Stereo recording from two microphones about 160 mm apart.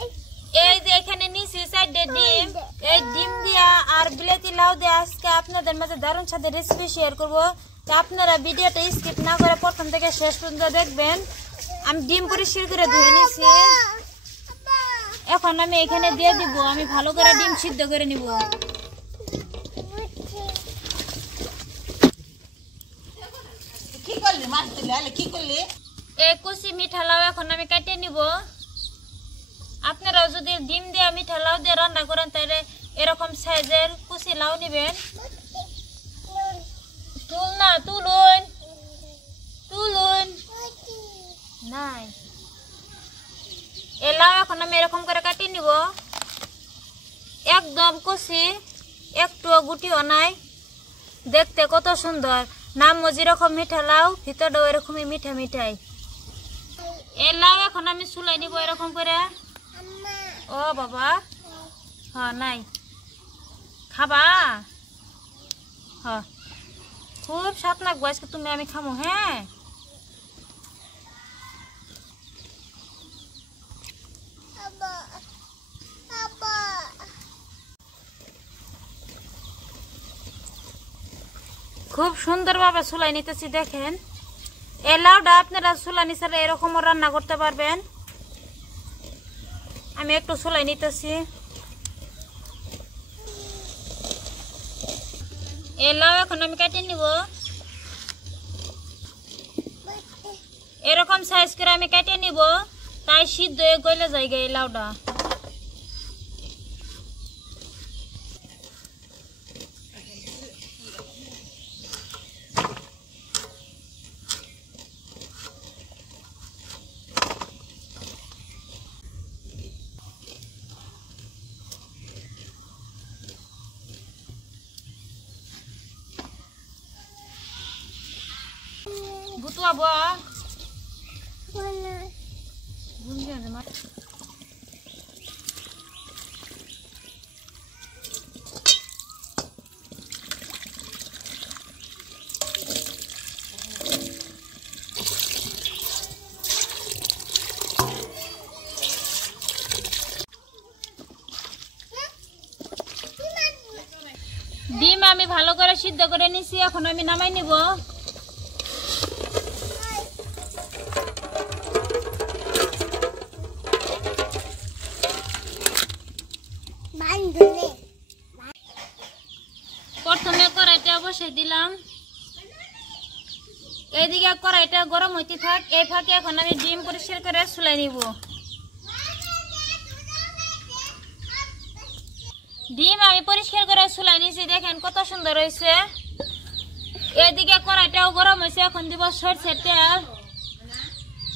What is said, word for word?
এই যে এখানে নিচে সাইডে ডিম, এই ডিম দিয়া আর বিলাতি লাউ দিয়ে আজকে আপনাদের মাঝে দারুণ সাথে রেসিপি শেয়ার করব। তো আপনারা ভিডিওটা স্কিপ না করে প্রথম থেকে শেষ পর্যন্ত দেখবেন। আমি ডিম পরিষ্কার করে ধুয়ে নিয়েছি, এখন আমি এখানে দিয়ে দিব। আমি ভালো করে ডিম সিদ্ধ করে নিব। কি করলি মাছ দিলে কি করলি? এই কুচি মিঠা লাউ এখন আমি কেটে নিব। আপনারাও যদি ডিম দিয়ে মিঠা লাউ দিয়ে রান্না করেন তাহলে এরকম সাইজের কুচি লাউ নেবেন। তুল না তুলুন তুলুন নাই। এই লাউ এখন আমি এরকম করে কাটিয়ে নিব, একদম কুচি, একটু গুটিও নাই। দেখতে কত সুন্দর, নাম যেরকম মিঠা লাউ, ভিতরটাও এরকমই মিঠা মিঠাই। এই লাউ এখন আমি চুলাই নিব এরকম করে। ও বাবা, হ্যাঁ নাই খাবা? হ্যাঁ, খুব স্বাদ লাগবো আজকে, তুমি আমি খামো। হ্যাঁ, খুব সুন্দর ভাবে চুলাই নিতেছি। দেখেন এই লাউটা আপনারা চুলা নিচে এরকমও রান্না করতে পারবেন। আমি একটু চুলাই নিতেছি। এই লাউ এখন আমি কেটে নিব, এরকম সাইজ করে আমি কেটে নিব, তাই সিদ্ধ হয়ে গলে যায় এই লাউটা। বুতুয়া বয়া ডিম আমি ভালো করে সিদ্ধ করে নিছি, এখন আমি নামাই নিব। প্রথমে কড়াইটা বসাই দিলাম, এইদিকে কড়াইটা গরম হইতে থাক। এই ফাঁকে এখন আমি ডিম পরিষ্কার করে চুলাই নিব। ডিম আমি পরিষ্কার করে চুলাই নিয়েছি, দেখেন কত সুন্দর হয়েছে। এইদিকে কড়াইটাও গরম হয়েছে, এখন দিব সরষের তেল।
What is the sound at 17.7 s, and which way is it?
Speech, 60° right (ahead or behind).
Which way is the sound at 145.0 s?
Centre (ahead or behind).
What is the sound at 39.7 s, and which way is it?
A woman's voice, 5° right (ahead or behind).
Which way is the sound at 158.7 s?
5° right (ahead or behind).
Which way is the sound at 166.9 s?
50° right (ahead or behind).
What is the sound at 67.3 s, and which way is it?
Speech, 5° left (ahead or behind).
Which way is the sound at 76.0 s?
5° left (ahead or behind).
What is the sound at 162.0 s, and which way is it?
Coin, 25° left (ahead or behind).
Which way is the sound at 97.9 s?
5° left (ahead or behind).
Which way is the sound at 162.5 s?
5° left (ahead or behind).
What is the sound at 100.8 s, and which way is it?
A woman's voice, 5° left (ahead or behind).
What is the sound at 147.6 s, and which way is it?
Water, centre (ahead or behind).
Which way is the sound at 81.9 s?
5° left (ahead or behind).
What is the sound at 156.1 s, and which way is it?
Speech, 20° right (ahead or behind).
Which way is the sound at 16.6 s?
40° right (ahead or behind).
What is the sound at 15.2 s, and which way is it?
Speech, 25° right (ahead or behind).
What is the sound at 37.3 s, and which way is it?
Speech, 5° right (ahead or behind).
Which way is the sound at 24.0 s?
5° right (ahead or behind).